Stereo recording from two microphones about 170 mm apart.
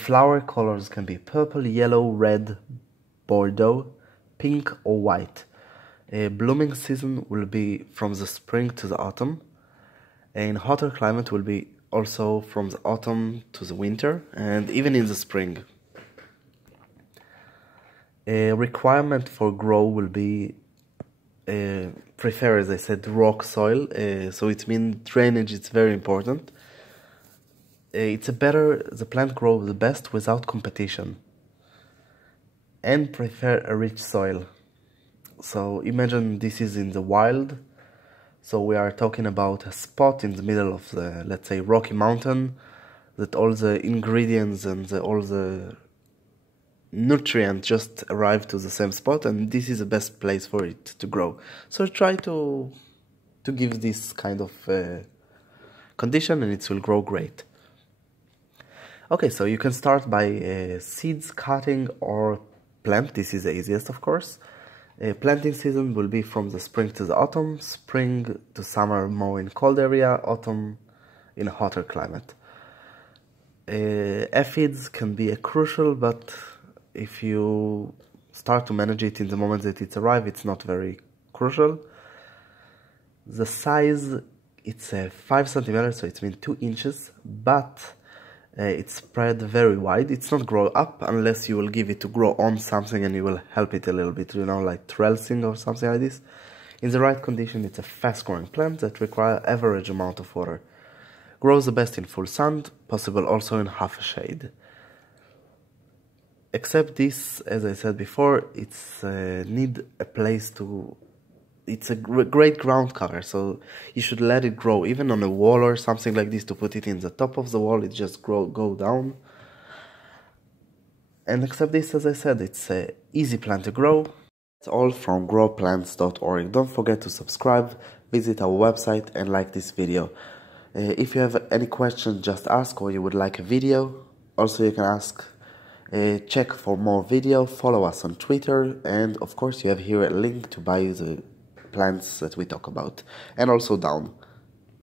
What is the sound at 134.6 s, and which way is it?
Speech, 20° left (ahead or behind).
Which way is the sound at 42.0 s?
Centre (ahead or behind).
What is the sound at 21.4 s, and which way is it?
Speech, 10° right (ahead or behind).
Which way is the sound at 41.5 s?
10° right (ahead or behind).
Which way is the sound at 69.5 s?
15° right (ahead or behind).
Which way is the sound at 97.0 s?
15° right (ahead or behind).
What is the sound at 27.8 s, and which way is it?
Speech, 5° right (ahead or behind).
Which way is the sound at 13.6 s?
5° right (ahead or behind).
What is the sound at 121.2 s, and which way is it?
Speech, 5° right (ahead or behind).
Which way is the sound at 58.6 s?
10° right (ahead or behind).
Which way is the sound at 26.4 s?
Centre (ahead or behind).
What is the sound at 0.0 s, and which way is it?
Speech, 10° right (ahead or behind).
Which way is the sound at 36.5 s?
10° right (ahead or behind).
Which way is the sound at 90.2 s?
5° right (ahead or behind).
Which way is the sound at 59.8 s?
10° right (ahead or behind).